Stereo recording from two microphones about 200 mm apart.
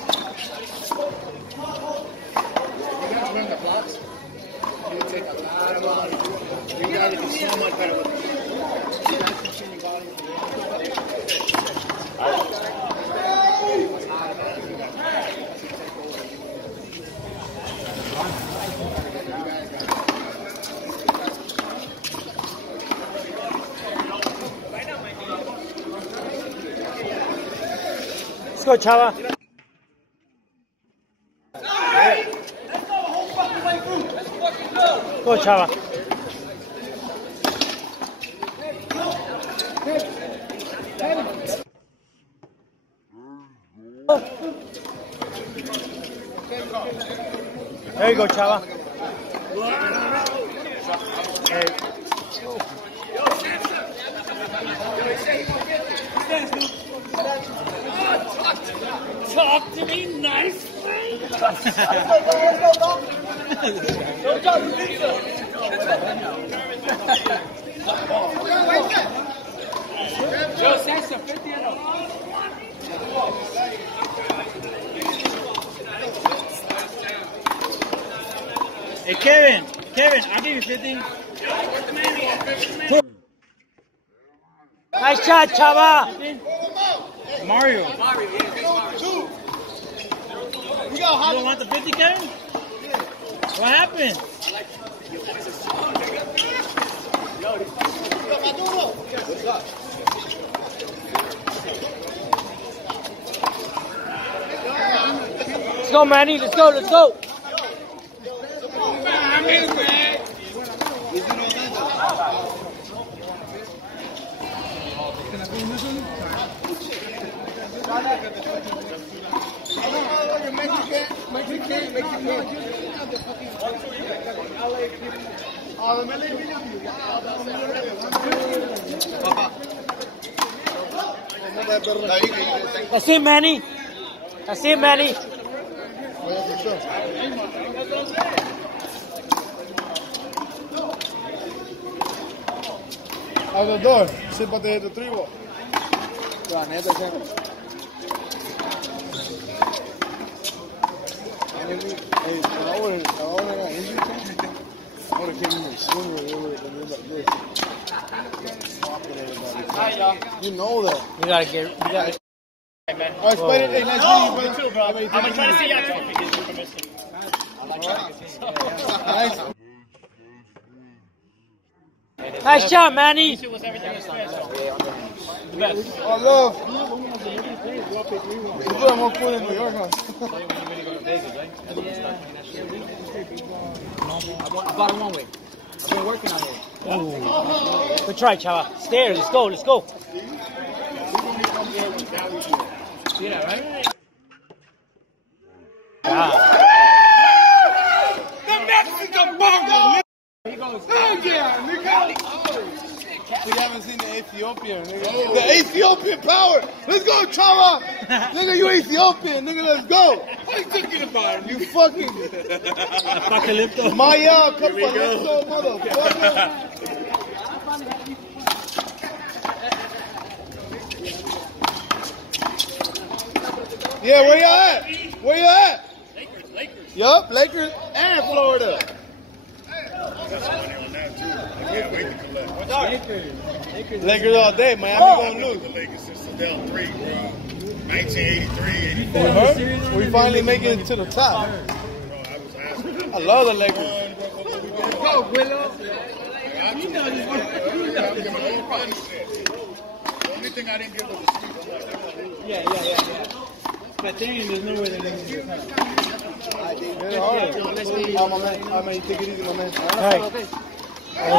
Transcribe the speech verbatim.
Run the blocks. You take a lot of volume. You guys do so much better with it. You guys continue volume. Let's go, Chava. Go, Chava. There you go, Chava. Hey. Talk to me nicely. Don't talk to me, sir. Joe Sansa, fifty and up. Hey, Kevin, Kevin, I'll give you fifty. Nice shot, Chava. Mario. Mario, yeah, Mario. You don't want the fifty, Kevin? What happened? What's up? Let's go, Manny. Let's go. Let's go. That's it, Manny. That's it, Manny. Out the door. Sympathy to three wall. Hey, I would have, I would have got injured. I would have came in sooner and they were like this. Swapping everybody. You know that. We gotta get, we gotta. Hey, man. I explained it. Hey, nice meeting you, too, bro. I'm gonna try to see you after if you get your permission. I like that. Nice. Nice job, Manny. Oh, love. You put more food in New York, huh? I bought him one way. I've been working on it. Oh. Good try, Chava. Stay, let's go, let's go. See that, right? Ah. The Mexican bongo! He goes, oh yeah, we haven't seen the Ethiopian. Oh. The Ethiopian power. Let's go, Chava. Nigga, you Ethiopian. Nigga, let's go. What are you thinking about? You fucking Apocalypto. Maya, Apocalypto, motherfucker. Yeah, where you at? Where you at? Lakers, Lakers. Yup, Lakers and Florida. That's funny on that too. I can't wait to collect. Lakers. Lakers. Lakers all day. Miami oh. gonna lose. The Lakers since the Del three, bro. nineteen eighty-three, eighty-four. Uh-huh. We finally making it to the top. Bro, I was asking. I love the Lakers. Let's go, Willow. You know this one. I'm giving all kinds of shit. The only thing I didn't give was the sweep. Yeah, yeah, yeah, yeah. But then there's no way they're going to do it. I think they're hard. I'm a man. I'm a take it easy, my man. All right.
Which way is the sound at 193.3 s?
40° right (ahead or behind).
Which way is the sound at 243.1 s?
40° left (ahead or behind).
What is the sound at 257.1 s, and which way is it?
A man's voice, 40° left (ahead or behind).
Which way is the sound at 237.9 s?
50° right (ahead or behind).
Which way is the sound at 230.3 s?
50° right (ahead or behind).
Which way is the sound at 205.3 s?
35° left (ahead or behind).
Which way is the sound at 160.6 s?
30° left (ahead or behind).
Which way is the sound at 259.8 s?
Centre (ahead or behind).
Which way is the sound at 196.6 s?
50° left (ahead or behind).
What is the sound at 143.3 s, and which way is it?
Speech, 35° left (ahead or behind).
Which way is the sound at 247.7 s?
50° right (ahead or behind).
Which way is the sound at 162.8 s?
40° left (ahead or behind).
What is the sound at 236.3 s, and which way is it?
Speech, 50° right (ahead or behind).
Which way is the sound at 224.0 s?
40° left (ahead or behind).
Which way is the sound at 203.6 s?
40° left (ahead or behind).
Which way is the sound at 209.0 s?
30° left (ahead or behind).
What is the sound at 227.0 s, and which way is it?
A man's voice, 25° left (ahead or behind).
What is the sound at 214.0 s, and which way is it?
A man's voice, 40° left (ahead or behind).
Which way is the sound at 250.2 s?
50° right (ahead or behind).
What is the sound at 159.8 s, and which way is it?
Speech, 40° left (ahead or behind).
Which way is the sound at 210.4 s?
55° left (ahead or behind).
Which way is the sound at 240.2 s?
35° left (ahead or behind).